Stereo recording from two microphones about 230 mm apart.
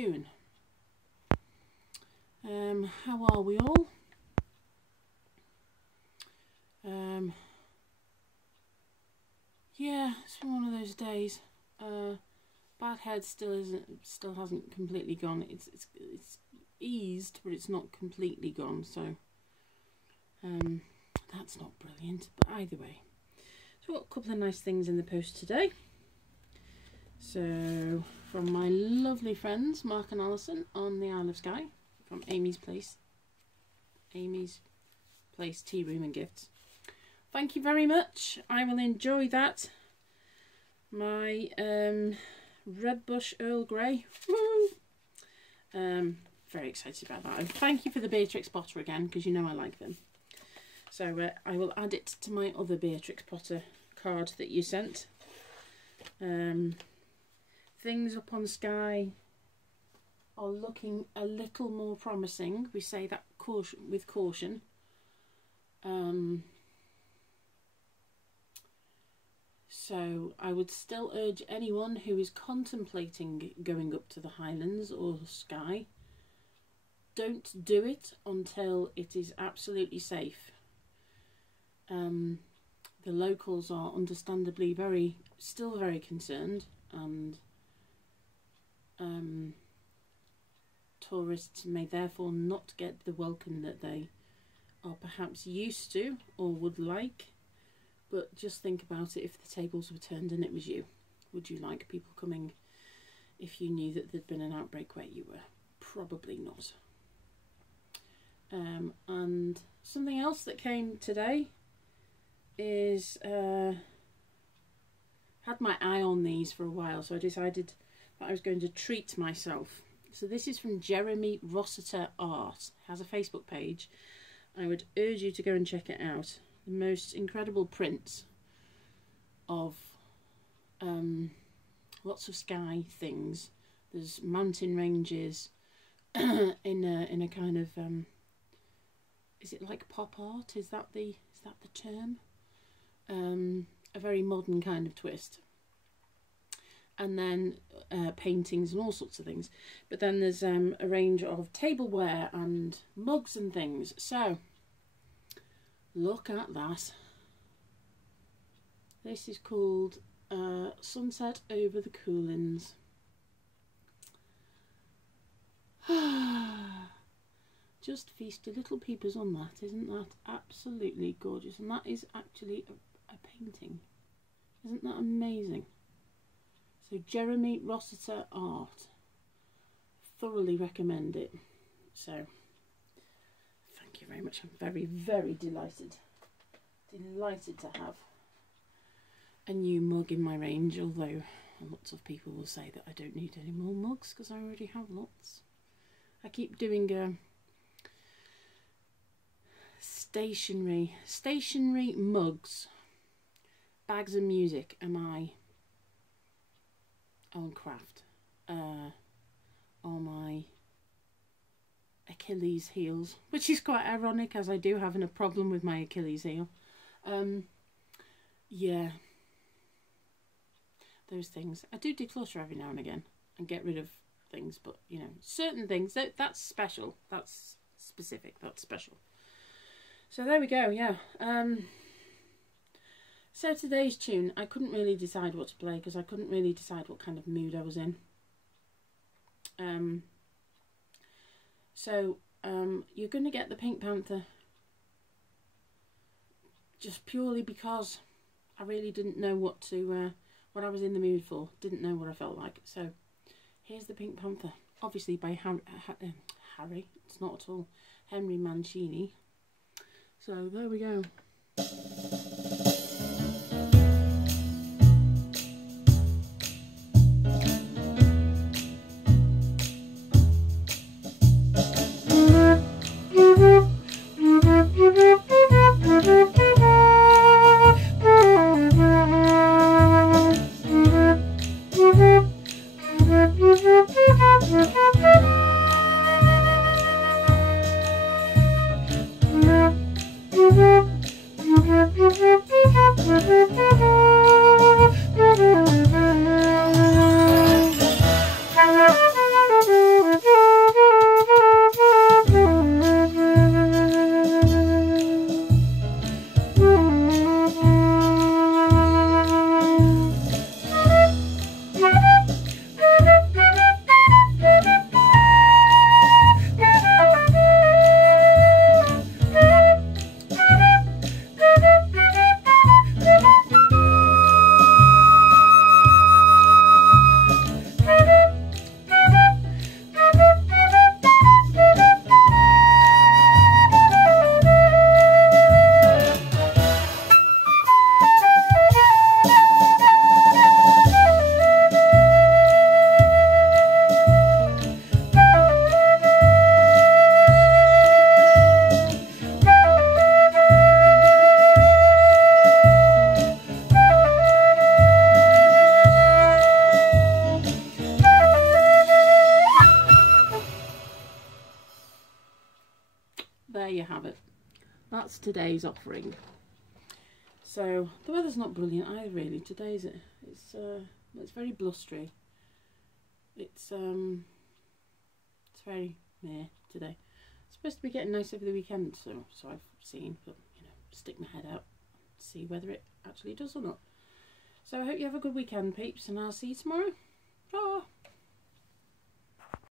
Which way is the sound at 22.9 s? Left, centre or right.
Centre.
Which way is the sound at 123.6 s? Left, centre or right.
Centre.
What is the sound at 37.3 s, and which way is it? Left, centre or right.
Speech, centre.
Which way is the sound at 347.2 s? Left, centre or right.
Right.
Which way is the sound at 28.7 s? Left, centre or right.
Centre.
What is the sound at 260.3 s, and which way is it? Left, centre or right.
Speech, right.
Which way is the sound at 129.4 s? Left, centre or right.
Right.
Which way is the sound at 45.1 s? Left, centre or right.
Centre.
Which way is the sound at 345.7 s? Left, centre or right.
Right.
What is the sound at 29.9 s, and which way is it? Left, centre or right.
Speech, right.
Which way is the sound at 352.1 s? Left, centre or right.
Right.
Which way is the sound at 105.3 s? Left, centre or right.
Right.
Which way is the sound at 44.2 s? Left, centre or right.
Right.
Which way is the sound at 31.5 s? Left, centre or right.
Right.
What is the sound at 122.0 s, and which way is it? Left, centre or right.
Speech, right.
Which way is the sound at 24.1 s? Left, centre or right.
Right.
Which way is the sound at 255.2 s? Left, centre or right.
Right.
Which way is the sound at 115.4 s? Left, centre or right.
Right.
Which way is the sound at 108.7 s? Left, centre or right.
Right.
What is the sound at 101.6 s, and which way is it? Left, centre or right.
Speech, centre.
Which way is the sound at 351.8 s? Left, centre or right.
Centre.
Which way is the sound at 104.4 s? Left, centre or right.
Right.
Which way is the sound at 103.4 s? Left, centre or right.
Centre.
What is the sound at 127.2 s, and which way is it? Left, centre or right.
Speech, right.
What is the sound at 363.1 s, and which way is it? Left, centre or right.
Tick-tock, right.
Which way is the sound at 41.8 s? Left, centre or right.
Right.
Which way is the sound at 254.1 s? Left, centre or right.
Right.